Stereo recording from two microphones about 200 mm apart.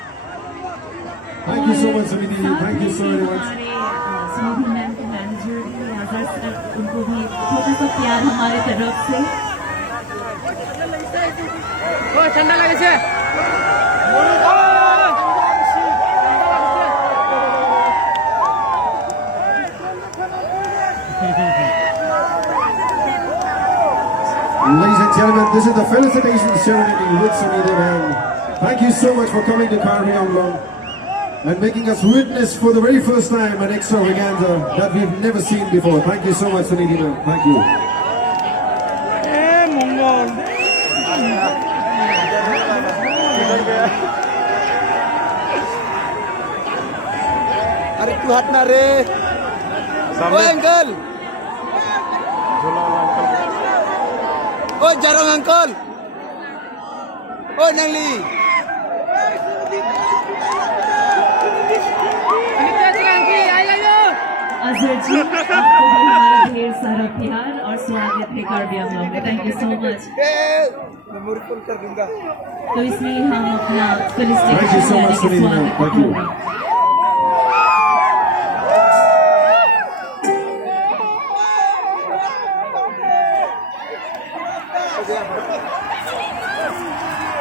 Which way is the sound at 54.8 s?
25° right (ahead or behind).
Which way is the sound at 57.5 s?
25° right (ahead or behind).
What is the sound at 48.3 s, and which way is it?
A man's voice, 25° right (ahead or behind).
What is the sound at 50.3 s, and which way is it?
A man's voice, 25° right (ahead or behind).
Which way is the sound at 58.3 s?
50° right (ahead or behind).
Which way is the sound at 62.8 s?
50° right (ahead or behind).